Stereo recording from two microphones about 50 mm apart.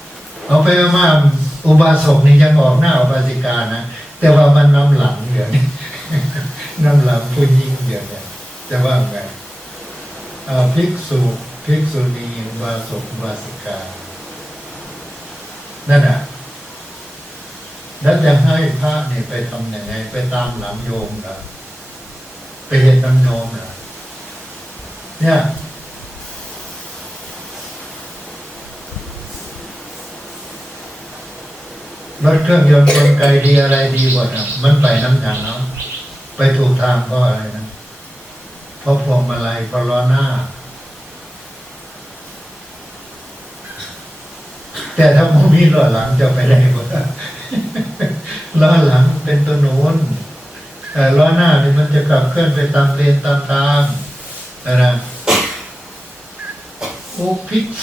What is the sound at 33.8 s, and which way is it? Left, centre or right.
A man's voice, centre.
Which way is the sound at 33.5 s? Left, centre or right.
Centre.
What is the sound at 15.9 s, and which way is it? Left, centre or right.
A man's voice, centre.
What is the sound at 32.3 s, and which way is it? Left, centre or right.
A man's voice, centre.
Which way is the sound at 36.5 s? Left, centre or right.
Centre.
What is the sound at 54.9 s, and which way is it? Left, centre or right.
Throat clearing, centre.